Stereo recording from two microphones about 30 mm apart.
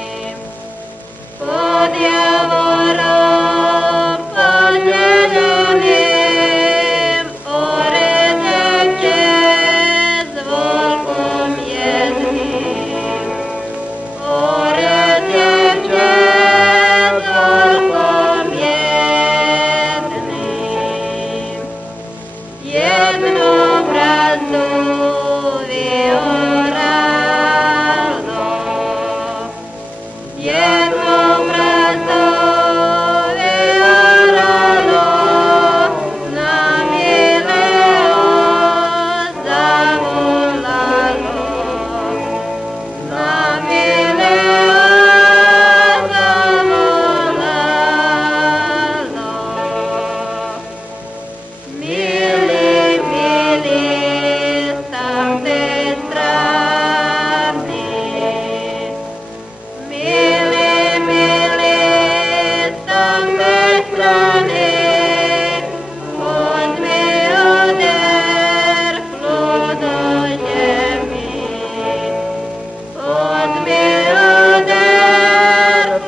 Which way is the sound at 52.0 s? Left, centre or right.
Centre.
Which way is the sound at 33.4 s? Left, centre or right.
Centre.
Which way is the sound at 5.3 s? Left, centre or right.
Centre.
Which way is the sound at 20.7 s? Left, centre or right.
Centre.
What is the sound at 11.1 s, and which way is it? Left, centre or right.
Choir, centre.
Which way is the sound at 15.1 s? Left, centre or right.
Centre.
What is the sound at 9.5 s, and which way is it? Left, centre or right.
Music, right.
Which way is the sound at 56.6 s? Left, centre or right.
Centre.